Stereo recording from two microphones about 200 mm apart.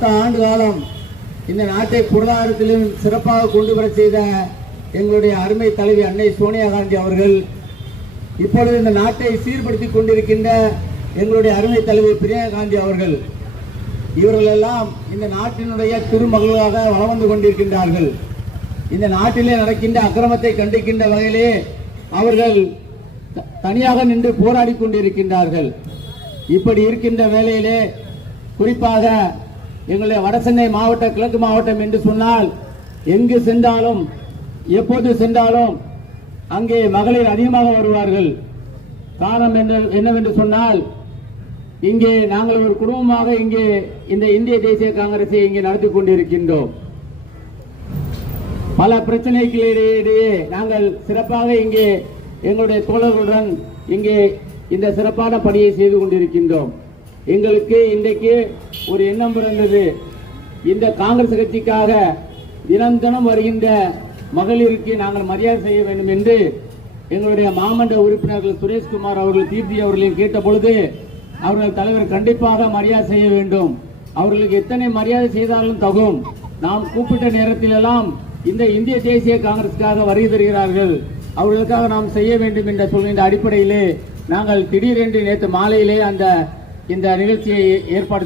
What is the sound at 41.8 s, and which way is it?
A man's voice, 25° left (ahead or behind).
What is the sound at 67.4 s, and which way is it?
A man's voice, 30° left (ahead or behind).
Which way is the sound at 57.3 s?
30° left (ahead or behind).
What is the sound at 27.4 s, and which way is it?
A man's voice, 30° left (ahead or behind).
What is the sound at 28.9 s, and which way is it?
A man's voice, 30° left (ahead or behind).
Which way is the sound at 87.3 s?
65° left (ahead or behind).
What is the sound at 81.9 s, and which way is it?
Speech, 60° left (ahead or behind).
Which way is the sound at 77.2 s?
30° left (ahead or behind).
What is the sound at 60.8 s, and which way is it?
A man's voice, 30° left (ahead or behind).